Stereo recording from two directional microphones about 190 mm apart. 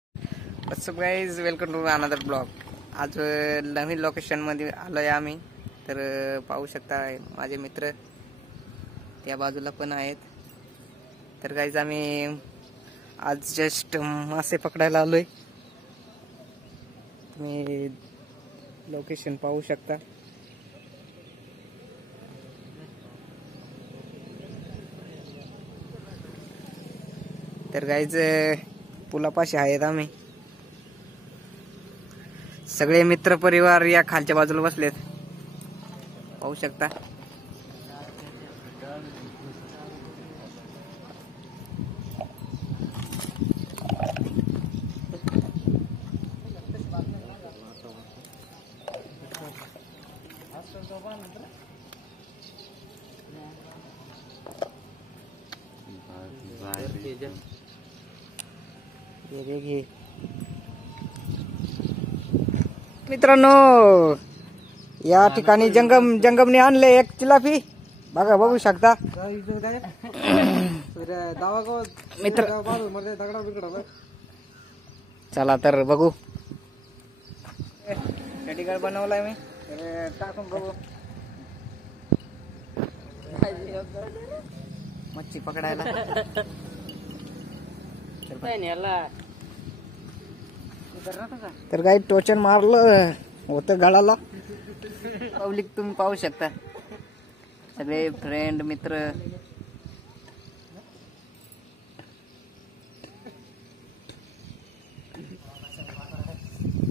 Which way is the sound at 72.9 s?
30° left (ahead or behind).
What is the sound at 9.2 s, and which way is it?
A man's voice, 25° right (ahead or behind).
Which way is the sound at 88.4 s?
35° right (ahead or behind).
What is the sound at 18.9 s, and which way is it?
Speech, 45° right (ahead or behind).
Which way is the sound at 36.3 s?
20° right (ahead or behind).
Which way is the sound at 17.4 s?
30° right (ahead or behind).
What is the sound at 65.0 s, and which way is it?
Speech, centre (ahead or behind).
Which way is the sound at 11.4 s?
10° right (ahead or behind).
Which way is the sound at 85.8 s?
25° right (ahead or behind).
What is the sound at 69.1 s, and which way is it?
Speech, 30° left (ahead or behind).